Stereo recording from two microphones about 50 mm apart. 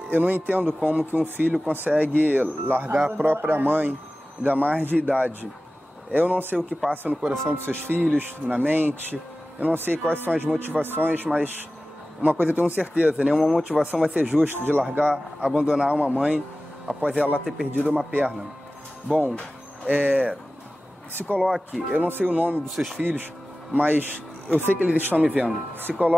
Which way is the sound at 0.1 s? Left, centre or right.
Right.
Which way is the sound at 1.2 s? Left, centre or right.
Right.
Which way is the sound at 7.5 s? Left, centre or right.
Right.